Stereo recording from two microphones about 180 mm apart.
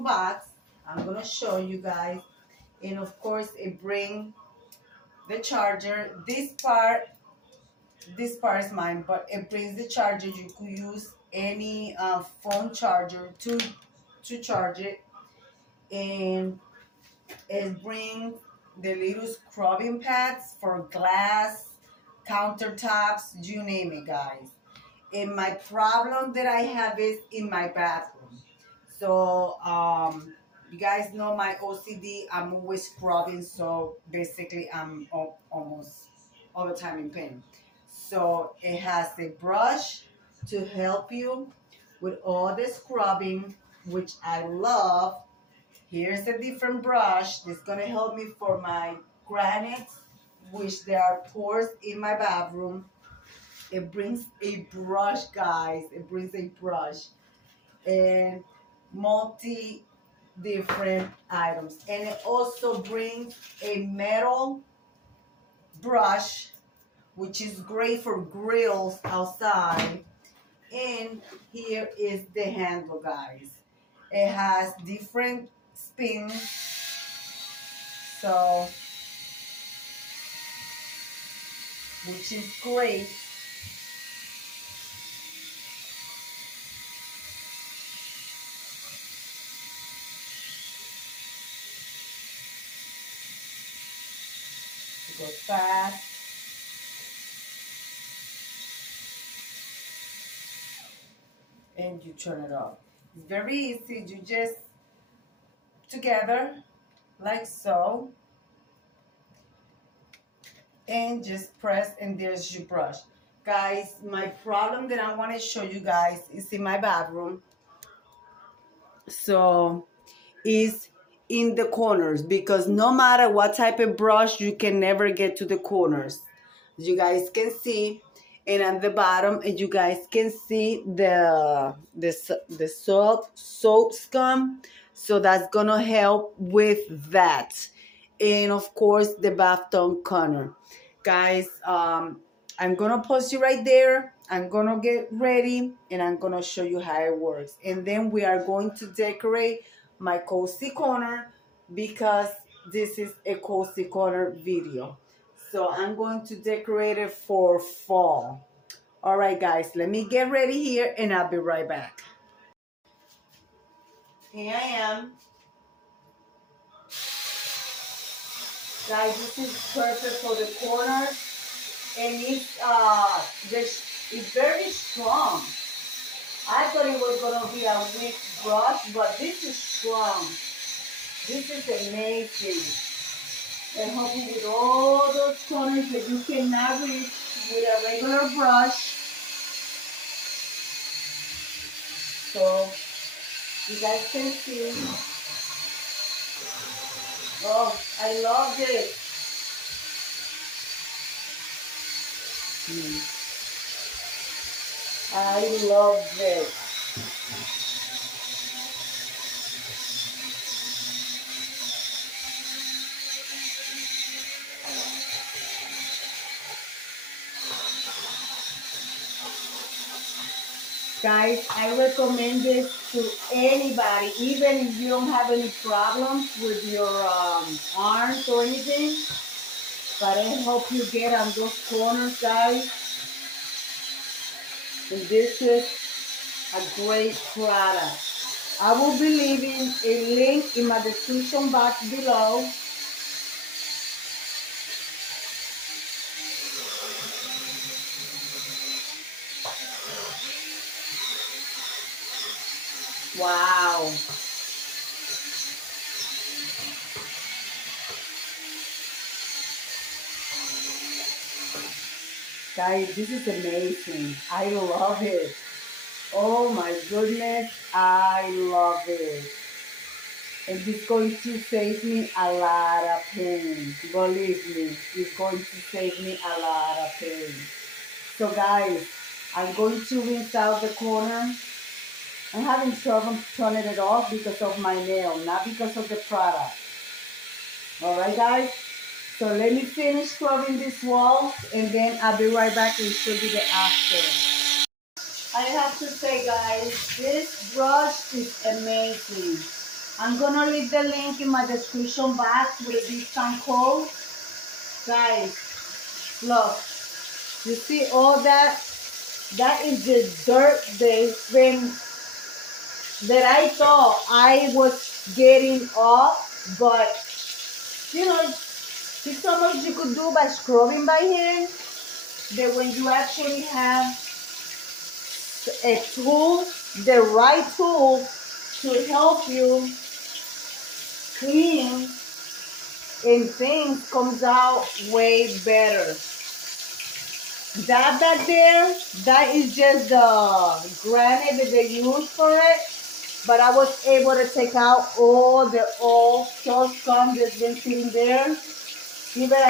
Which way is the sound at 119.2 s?
70° left (ahead or behind).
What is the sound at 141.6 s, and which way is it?
Speech, 5° left (ahead or behind).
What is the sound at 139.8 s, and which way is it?
Speech, 20° left (ahead or behind).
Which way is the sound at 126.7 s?
25° left (ahead or behind).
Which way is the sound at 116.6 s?
5° left (ahead or behind).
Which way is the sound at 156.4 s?
10° left (ahead or behind).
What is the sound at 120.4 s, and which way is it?
A woman's voice, 5° left (ahead or behind).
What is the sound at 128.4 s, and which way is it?
A woman's voice, 10° left (ahead or behind).